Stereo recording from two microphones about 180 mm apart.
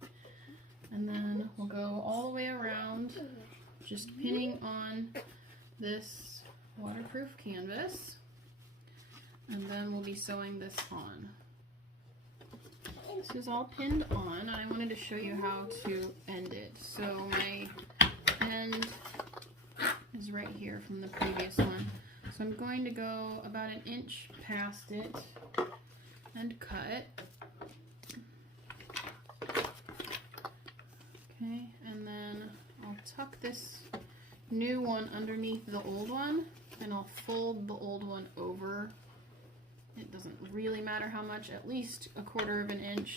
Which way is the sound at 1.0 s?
45° right (ahead or behind).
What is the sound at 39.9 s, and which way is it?
Speech, 50° right (ahead or behind).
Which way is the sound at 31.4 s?
50° right (ahead or behind).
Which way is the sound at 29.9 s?
15° left (ahead or behind).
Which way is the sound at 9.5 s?
60° right (ahead or behind).